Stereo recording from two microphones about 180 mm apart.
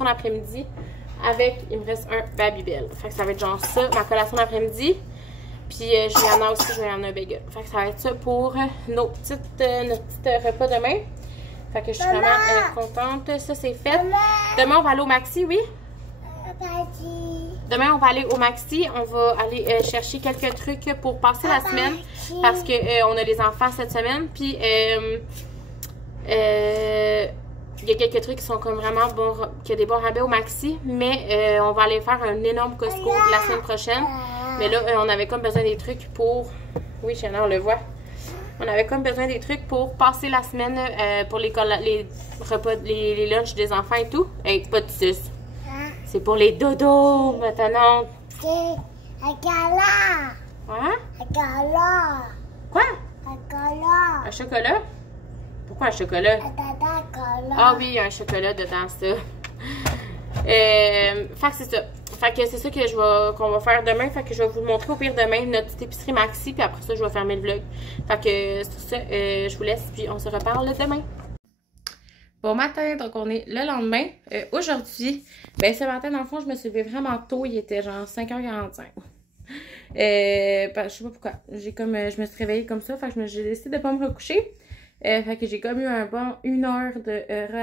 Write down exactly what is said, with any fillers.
d'après-midi avec, il me reste un Babybel. Fait que ça va être genre ça, ma collation d'après-midi. Puis euh, je vais en avoir aussi, je vais en avoir un bagel. Fait que ça va être ça pour nos petites, euh, notre petit repas demain. Fait que je suis Maman. vraiment euh, contente. Ça, c'est fait. Maman. Demain, on va aller au Maxi, oui? Demain, on va aller au Maxi. On va aller euh, chercher quelques trucs pour passer la semaine. Parce que euh, on a les enfants cette semaine. Puis, euh, euh, il y a quelques trucs qui sont comme vraiment bons, qui a des bons rabais au Maxi. Mais euh, on va aller faire un énorme Costco la semaine prochaine. Mais là, euh, on avait comme besoin des trucs pour... Oui, Shannon, on le voit. On avait comme besoin des trucs pour passer la semaine euh, pour les, les repas, les, les lunchs des enfants et tout. Hey, pas de sus. C'est pour les dodos, maintenant. C'est un gala. Hein? Un gala. Quoi? Un chocolat. Un chocolat? Pourquoi un chocolat? Un chocolat. Ah oui, il y a un chocolat dedans, ça. euh, fait que c'est ça. Fait que c'est ça que je vais qu'on va faire demain. Fait que je vais vous le montrer au pire demain, notre petite épicerie Maxi. Puis après ça, je vais fermer le vlog. Fait que c'est ça, euh, je vous laisse. Puis on se reparle demain. Bon matin, donc on est le lendemain. Euh, Aujourd'hui, ben ce matin, dans le fond, je me suis levée vraiment tôt. Il était genre cinq heures quarante-cinq. Euh, ben, je sais pas pourquoi. J'ai comme, je me suis réveillée comme ça. Fait que j'ai décidé de pas me recoucher. Euh, fait que j'ai comme eu un bon une heure de euh,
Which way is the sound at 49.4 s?
20° left (ahead or behind).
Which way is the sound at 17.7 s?
Centre (ahead or behind).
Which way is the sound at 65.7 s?
Centre (ahead or behind).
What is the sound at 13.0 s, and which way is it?
A woman's voice, 5° right (ahead or behind).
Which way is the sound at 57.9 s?
5° left (ahead or behind).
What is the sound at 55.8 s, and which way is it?
A woman's voice, centre (ahead or behind).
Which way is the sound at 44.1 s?
5° right (ahead or behind).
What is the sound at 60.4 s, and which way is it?
A woman's voice, 5° left (ahead or behind).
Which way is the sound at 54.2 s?
5° left (ahead or behind).